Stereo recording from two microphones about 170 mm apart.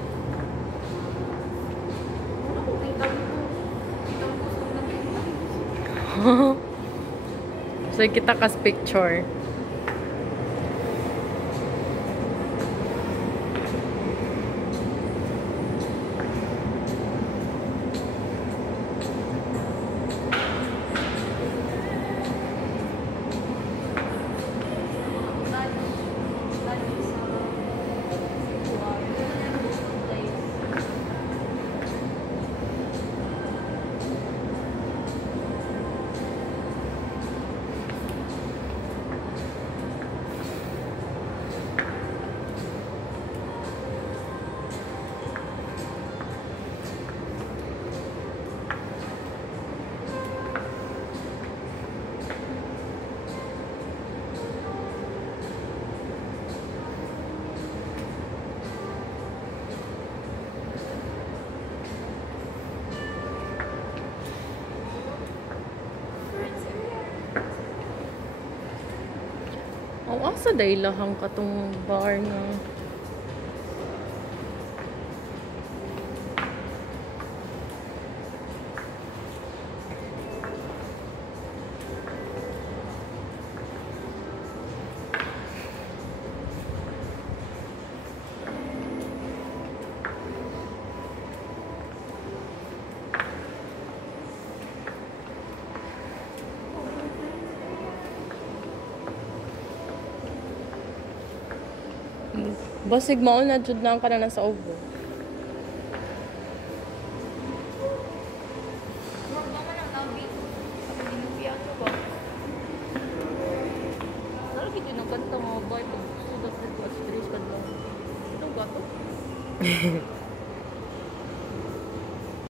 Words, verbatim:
So kita kas picture. Oh, asa day lahang katong bar nga. Basig maon na jud lang ka na nasa ubo.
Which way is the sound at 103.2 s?
25° right (ahead or behind).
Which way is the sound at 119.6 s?
10° left (ahead or behind).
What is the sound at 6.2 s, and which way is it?
Humming, centre (ahead or behind).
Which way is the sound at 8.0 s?
10° left (ahead or behind).